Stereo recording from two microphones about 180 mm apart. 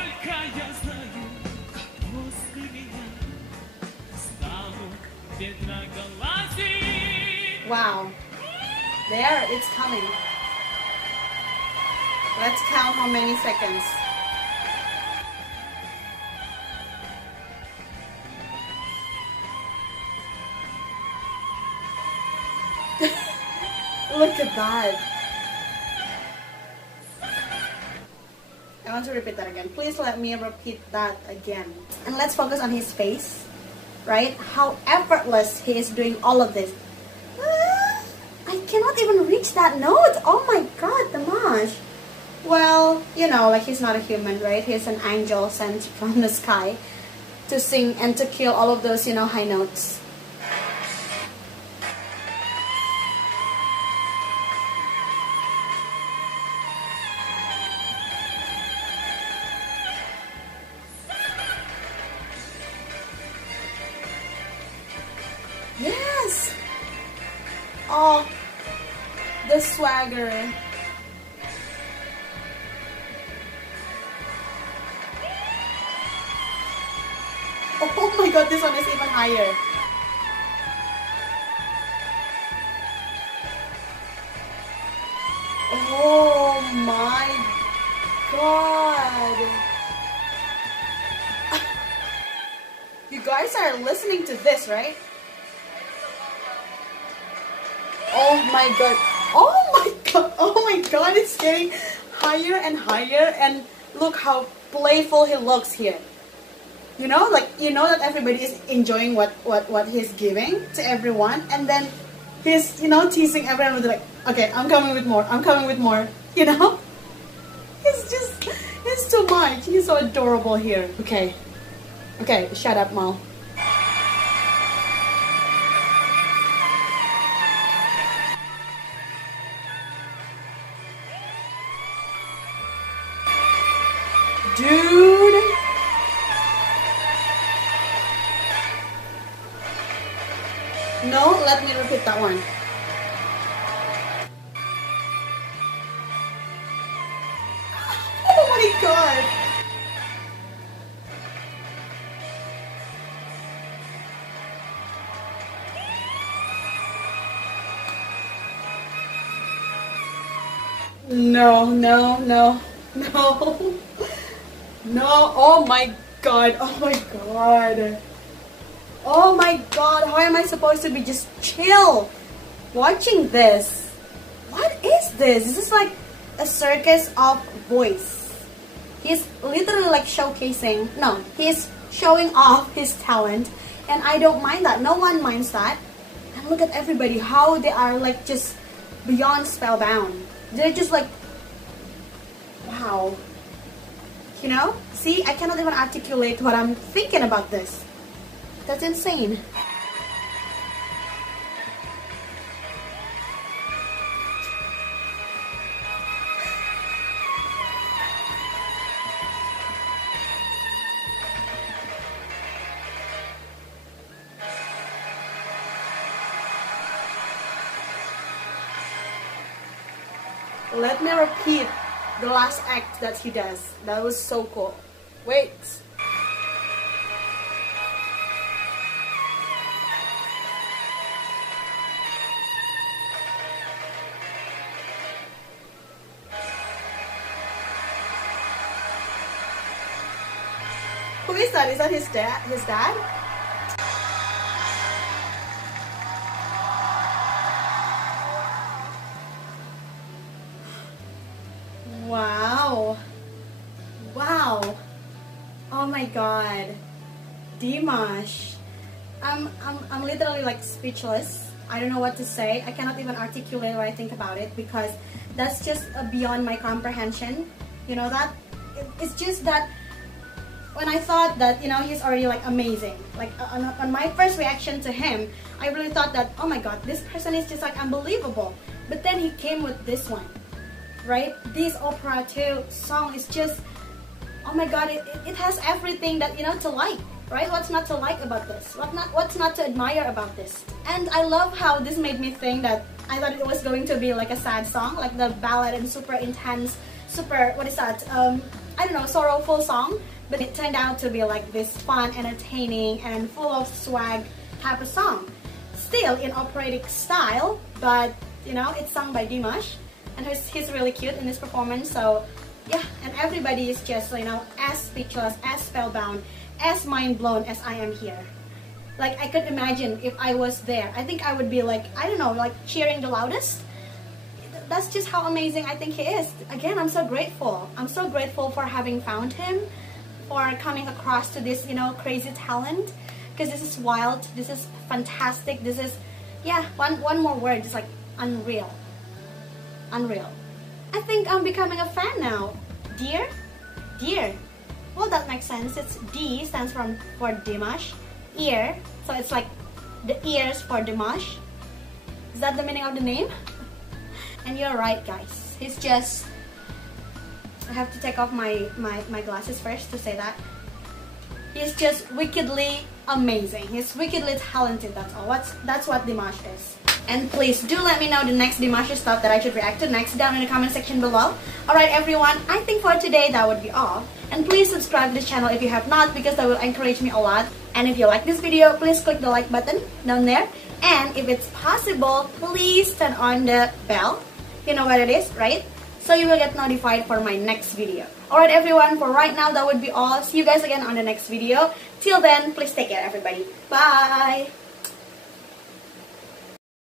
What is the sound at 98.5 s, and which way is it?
A woman's voice, 15° left (ahead or behind).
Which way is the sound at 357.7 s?
5° left (ahead or behind).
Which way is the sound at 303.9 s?
5° left (ahead or behind).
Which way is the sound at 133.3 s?
55° right (ahead or behind).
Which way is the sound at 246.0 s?
45° right (ahead or behind).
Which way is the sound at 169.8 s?
15° left (ahead or behind).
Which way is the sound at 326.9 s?
5° left (ahead or behind).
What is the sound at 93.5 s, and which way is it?
A woman's voice, 15° left (ahead or behind).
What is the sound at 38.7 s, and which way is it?
A woman's voice, 15° left (ahead or behind).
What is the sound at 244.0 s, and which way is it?
Vehicle, 30° right (ahead or behind).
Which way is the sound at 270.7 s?
5° left (ahead or behind).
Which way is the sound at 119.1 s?
15° left (ahead or behind).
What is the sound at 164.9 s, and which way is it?
A man's voice, 20° left (ahead or behind).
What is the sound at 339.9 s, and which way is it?
A woman's voice, 5° left (ahead or behind).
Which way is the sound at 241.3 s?
15° left (ahead or behind).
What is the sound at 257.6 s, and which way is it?
A woman's voice, 10° left (ahead or behind).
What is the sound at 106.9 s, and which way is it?
A woman's voice, 15° left (ahead or behind).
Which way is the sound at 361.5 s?
5° left (ahead or behind).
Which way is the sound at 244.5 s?
45° right (ahead or behind).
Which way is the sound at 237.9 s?
55° right (ahead or behind).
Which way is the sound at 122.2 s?
20° left (ahead or behind).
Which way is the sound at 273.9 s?
5° left (ahead or behind).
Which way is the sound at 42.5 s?
15° left (ahead or behind).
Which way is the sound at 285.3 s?
5° left (ahead or behind).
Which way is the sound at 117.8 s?
15° left (ahead or behind).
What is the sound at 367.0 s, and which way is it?
A woman's voice, 5° left (ahead or behind).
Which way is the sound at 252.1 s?
15° left (ahead or behind).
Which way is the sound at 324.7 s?
5° left (ahead or behind).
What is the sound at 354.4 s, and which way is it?
A woman's voice, 5° left (ahead or behind).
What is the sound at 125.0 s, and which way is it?
Music, 55° right (ahead or behind).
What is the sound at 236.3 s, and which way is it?
Music, 50° right (ahead or behind).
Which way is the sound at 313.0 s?
5° left (ahead or behind).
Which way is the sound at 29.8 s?
15° left (ahead or behind).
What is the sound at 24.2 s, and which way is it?
A woman's voice, 15° left (ahead or behind).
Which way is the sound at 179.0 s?
15° left (ahead or behind).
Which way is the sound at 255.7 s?
10° left (ahead or behind).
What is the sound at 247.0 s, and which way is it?
Music, 45° right (ahead or behind).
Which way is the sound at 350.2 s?
5° left (ahead or behind).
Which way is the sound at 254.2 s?
15° left (ahead or behind).